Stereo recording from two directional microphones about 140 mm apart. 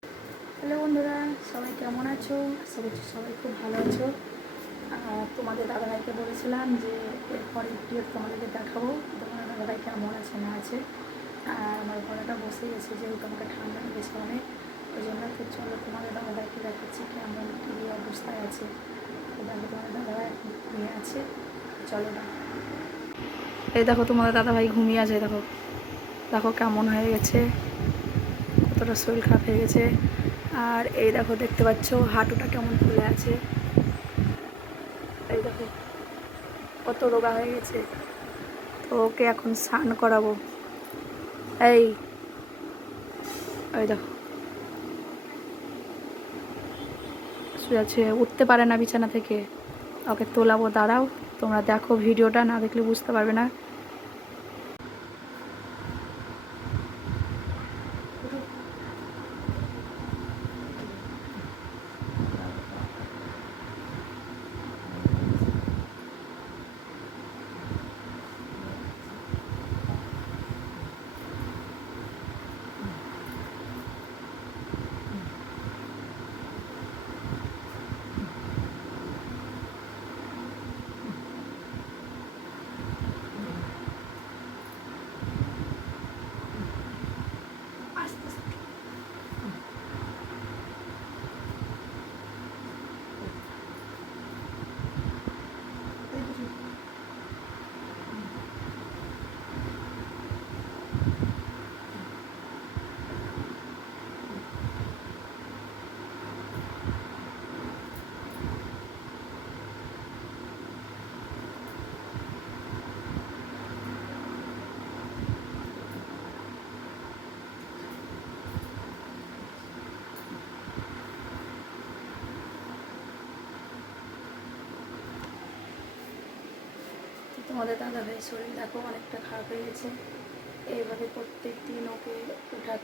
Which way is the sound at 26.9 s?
10° right (ahead or behind).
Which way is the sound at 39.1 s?
15° right (ahead or behind).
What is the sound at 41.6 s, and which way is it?
Speech, 10° right (ahead or behind).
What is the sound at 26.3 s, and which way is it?
A woman's voice, centre (ahead or behind).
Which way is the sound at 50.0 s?
5° left (ahead or behind).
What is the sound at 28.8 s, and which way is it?
A woman's voice, 5° right (ahead or behind).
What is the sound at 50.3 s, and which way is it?
A woman's voice, 10° right (ahead or behind).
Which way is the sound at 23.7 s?
5° right (ahead or behind).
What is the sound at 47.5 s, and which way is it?
A woman's voice, 5° right (ahead or behind).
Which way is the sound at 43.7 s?
5° right (ahead or behind).